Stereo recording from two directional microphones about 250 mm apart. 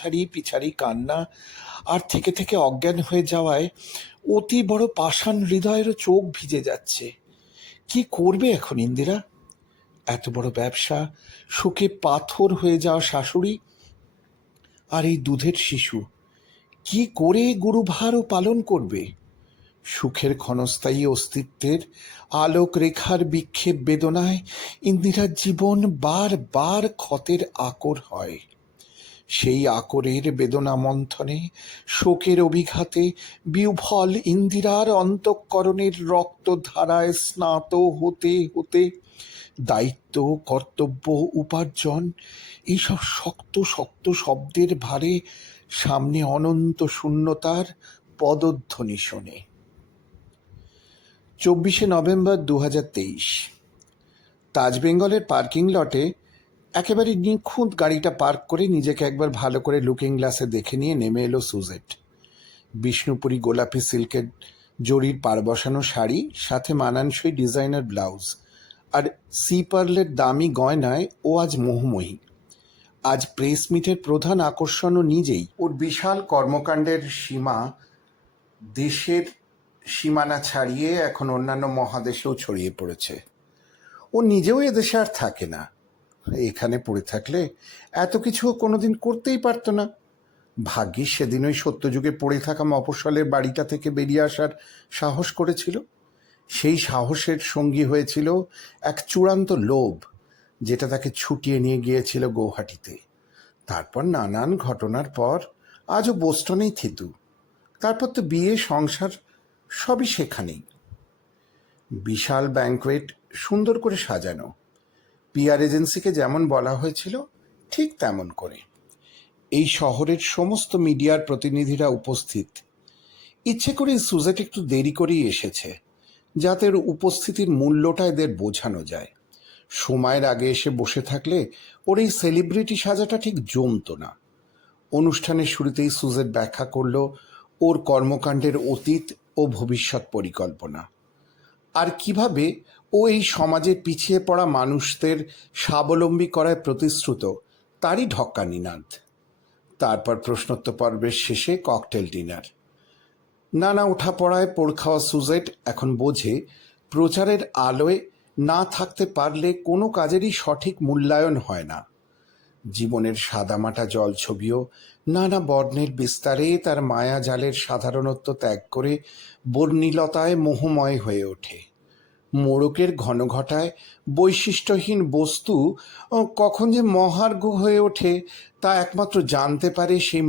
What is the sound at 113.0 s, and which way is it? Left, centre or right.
Speech, centre.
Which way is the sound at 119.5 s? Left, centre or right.
Left.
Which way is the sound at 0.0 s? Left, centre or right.
Centre.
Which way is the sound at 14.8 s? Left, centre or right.
Left.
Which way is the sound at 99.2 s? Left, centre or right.
Centre.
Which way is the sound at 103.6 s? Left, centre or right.
Left.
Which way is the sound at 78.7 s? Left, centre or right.
Centre.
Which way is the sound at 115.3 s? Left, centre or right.
Left.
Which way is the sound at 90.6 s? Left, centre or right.
Left.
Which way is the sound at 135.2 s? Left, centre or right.
Left.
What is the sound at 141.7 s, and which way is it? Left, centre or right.
Speech, left.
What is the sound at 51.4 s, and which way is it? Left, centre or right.
Speech, centre.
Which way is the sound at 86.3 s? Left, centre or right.
Centre.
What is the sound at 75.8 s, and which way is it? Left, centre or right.
Speech, centre.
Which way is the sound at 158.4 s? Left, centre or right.
Left.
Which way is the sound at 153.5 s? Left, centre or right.
Left.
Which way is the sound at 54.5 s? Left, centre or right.
Centre.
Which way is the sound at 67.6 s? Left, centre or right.
Centre.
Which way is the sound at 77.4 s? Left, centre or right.
Left.